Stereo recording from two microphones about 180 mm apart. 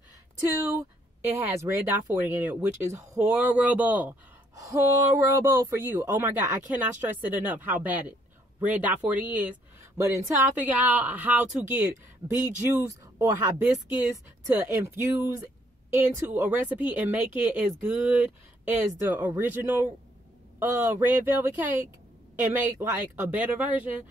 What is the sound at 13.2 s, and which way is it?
Speech, 15° right (ahead or behind).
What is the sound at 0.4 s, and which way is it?
Speech, 15° right (ahead or behind).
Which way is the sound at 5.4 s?
10° right (ahead or behind).